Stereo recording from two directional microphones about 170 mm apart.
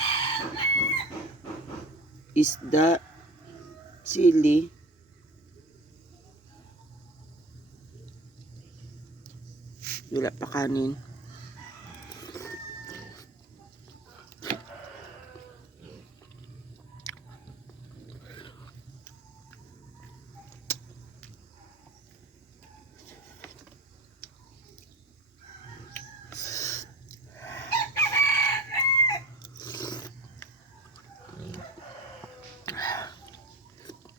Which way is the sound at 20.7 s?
15° left (ahead or behind).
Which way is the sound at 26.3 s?
20° left (ahead or behind).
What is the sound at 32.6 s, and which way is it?
Music, 25° left (ahead or behind).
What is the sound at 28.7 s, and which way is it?
Chicken, 25° left (ahead or behind).